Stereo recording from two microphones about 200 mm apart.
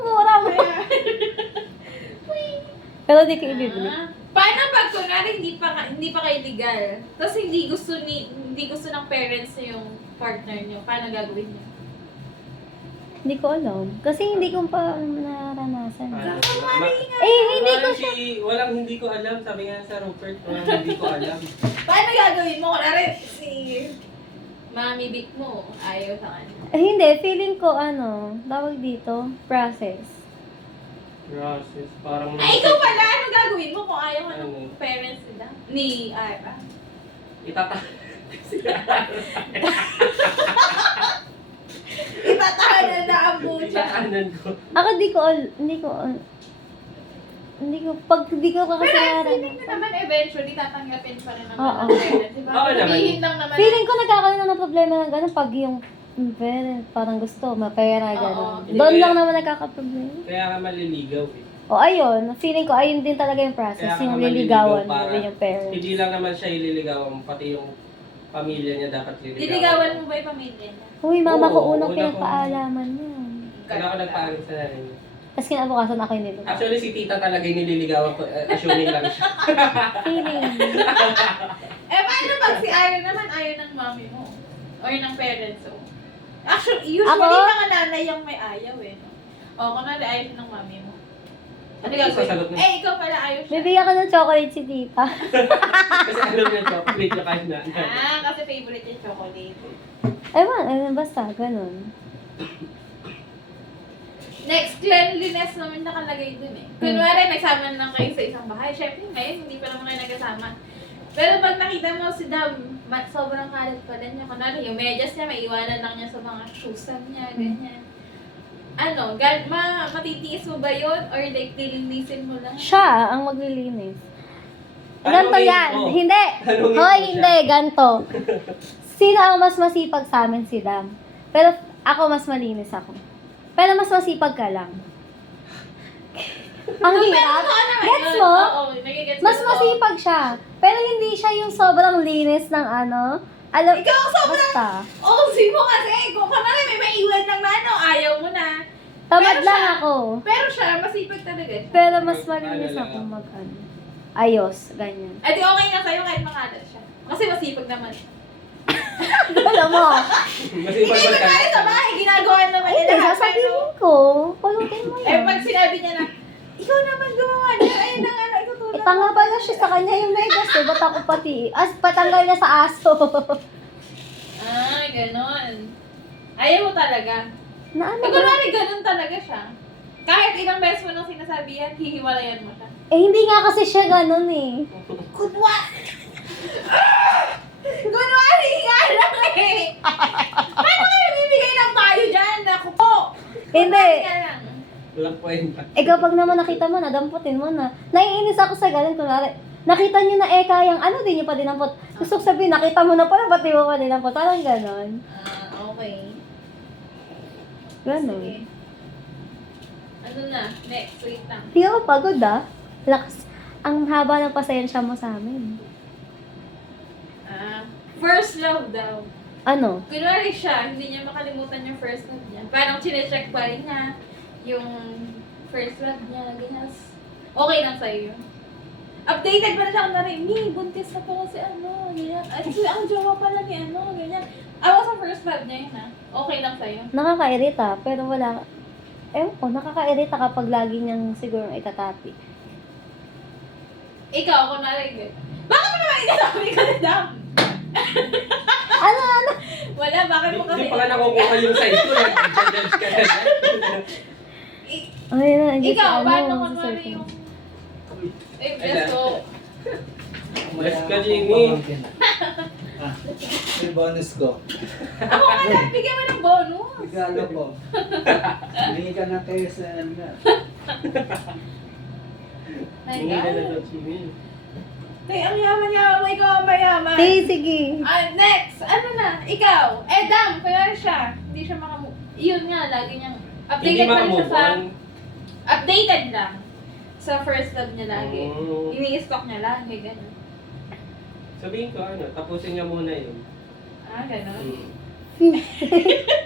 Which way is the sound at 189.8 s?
5° right (ahead or behind).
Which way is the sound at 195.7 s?
10° right (ahead or behind).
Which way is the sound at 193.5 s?
5° right (ahead or behind).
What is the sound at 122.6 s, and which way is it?
A woman's voice, 5° right (ahead or behind).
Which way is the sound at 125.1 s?
5° right (ahead or behind).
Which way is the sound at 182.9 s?
15° right (ahead or behind).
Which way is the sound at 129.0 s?
10° right (ahead or behind).